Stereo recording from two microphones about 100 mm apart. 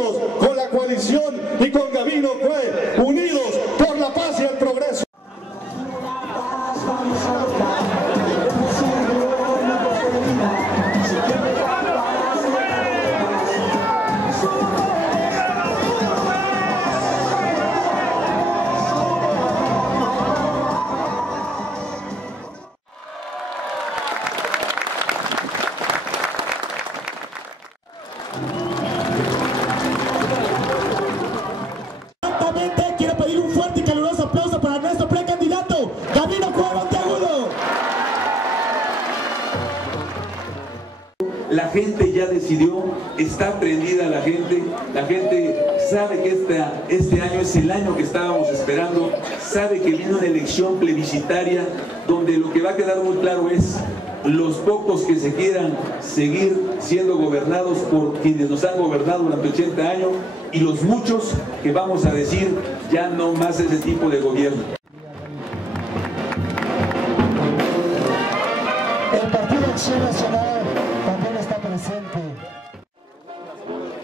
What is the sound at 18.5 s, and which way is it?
Music, 10° left (ahead or behind).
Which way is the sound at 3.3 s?
30° left (ahead or behind).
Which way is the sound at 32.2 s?
55° right (ahead or behind).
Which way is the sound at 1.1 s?
35° left (ahead or behind).